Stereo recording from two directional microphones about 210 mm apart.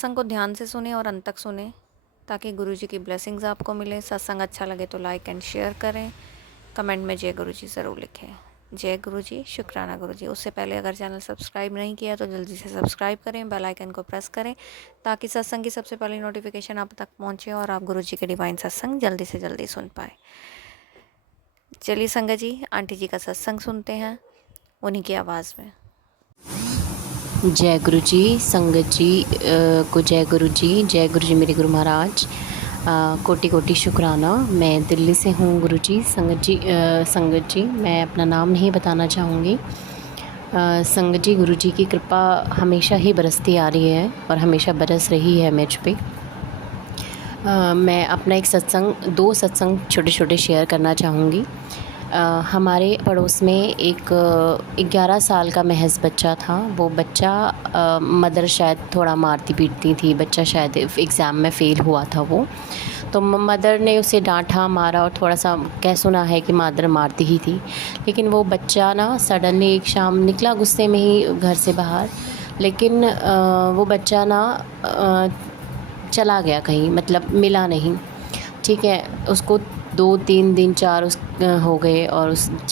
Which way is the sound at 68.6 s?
40° right (ahead or behind).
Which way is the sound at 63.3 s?
40° right (ahead or behind).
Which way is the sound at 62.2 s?
45° right (ahead or behind).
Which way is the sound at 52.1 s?
40° right (ahead or behind).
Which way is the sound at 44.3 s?
45° right (ahead or behind).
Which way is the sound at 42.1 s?
45° right (ahead or behind).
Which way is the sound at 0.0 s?
50° right (ahead or behind).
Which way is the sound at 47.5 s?
45° right (ahead or behind).